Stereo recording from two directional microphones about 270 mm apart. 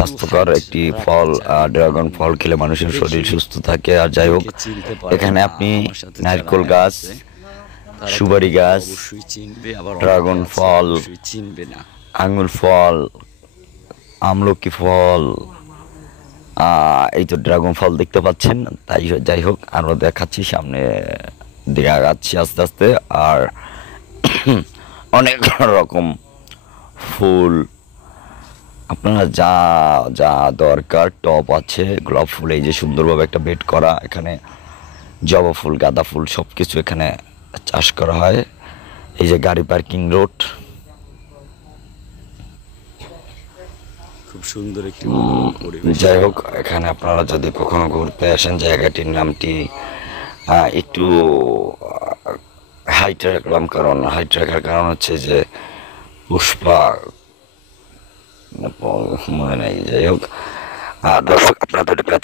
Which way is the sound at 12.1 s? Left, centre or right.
Left.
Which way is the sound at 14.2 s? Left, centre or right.
Left.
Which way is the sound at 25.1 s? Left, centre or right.
Left.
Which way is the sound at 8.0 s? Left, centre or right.
Left.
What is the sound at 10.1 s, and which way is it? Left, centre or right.
Speech, left.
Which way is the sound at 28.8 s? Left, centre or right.
Left.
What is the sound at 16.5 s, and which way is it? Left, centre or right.
Speech, left.